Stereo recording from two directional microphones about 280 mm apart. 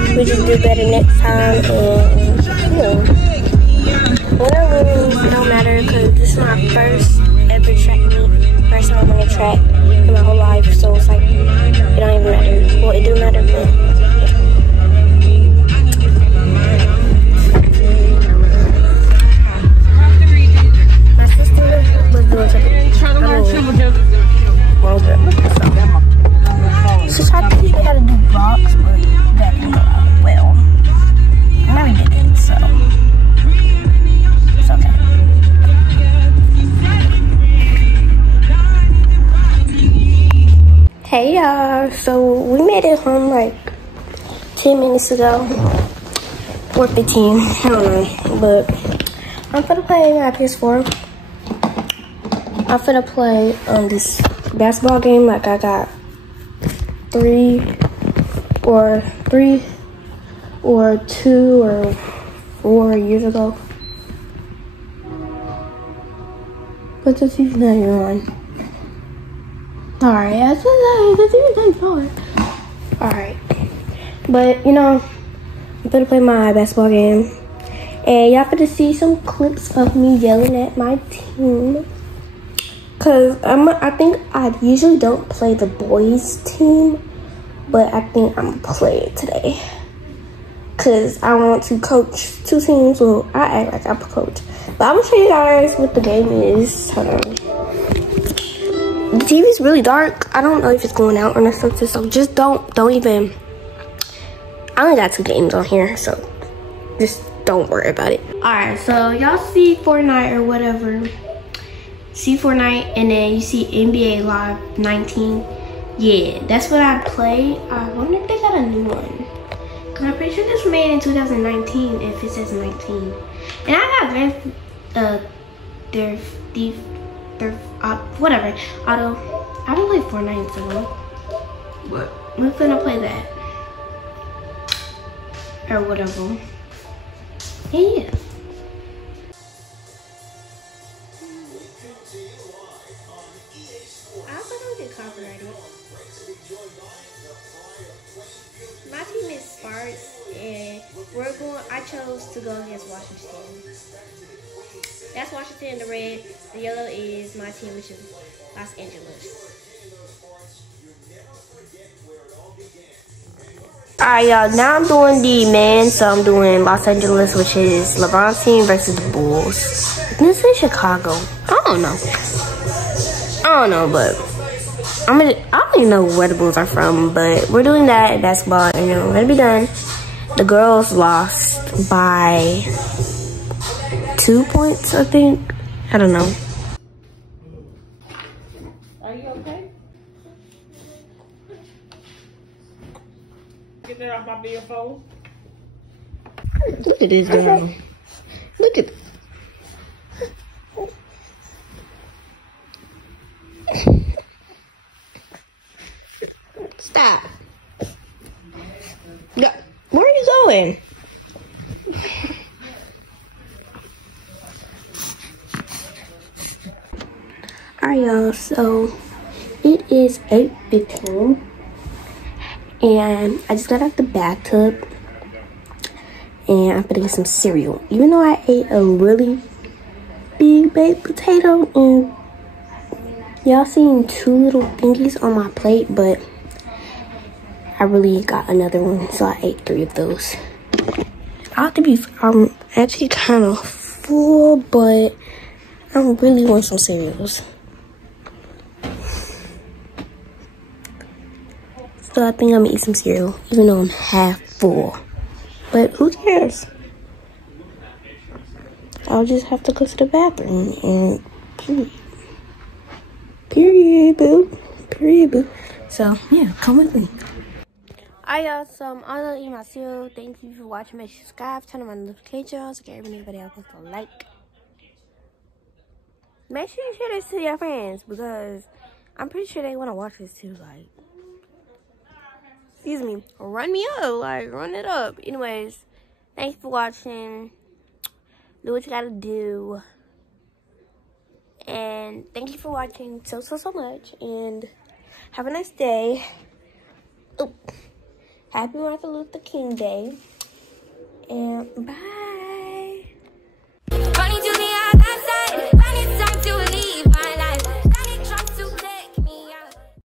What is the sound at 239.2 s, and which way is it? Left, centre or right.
Speech, centre.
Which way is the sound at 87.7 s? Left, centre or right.
Centre.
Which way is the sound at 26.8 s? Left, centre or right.
Left.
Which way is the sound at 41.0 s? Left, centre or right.
Centre.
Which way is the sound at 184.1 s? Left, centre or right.
Centre.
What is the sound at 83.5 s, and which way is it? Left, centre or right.
A woman's voice, centre.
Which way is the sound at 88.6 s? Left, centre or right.
Centre.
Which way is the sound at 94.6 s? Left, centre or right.
Centre.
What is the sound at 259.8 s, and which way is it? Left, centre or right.
Speech, left.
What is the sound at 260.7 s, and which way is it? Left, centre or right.
A woman's voice, centre.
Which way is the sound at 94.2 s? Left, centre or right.
Centre.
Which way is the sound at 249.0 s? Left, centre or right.
Centre.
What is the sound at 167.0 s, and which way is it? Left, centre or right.
A woman's voice, centre.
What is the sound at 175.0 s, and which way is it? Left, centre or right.
A woman's voice, centre.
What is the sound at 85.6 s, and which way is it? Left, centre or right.
Speech, left.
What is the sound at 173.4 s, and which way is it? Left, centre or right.
A woman's voice, centre.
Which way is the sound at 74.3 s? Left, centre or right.
Centre.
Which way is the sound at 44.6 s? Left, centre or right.
Centre.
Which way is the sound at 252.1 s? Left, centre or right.
Centre.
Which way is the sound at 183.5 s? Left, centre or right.
Centre.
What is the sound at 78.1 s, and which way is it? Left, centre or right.
Speech, centre.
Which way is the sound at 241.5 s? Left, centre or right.
Centre.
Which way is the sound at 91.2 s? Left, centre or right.
Centre.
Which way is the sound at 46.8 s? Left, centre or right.
Centre.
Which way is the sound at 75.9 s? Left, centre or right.
Centre.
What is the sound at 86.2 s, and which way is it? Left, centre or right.
A woman's voice, centre.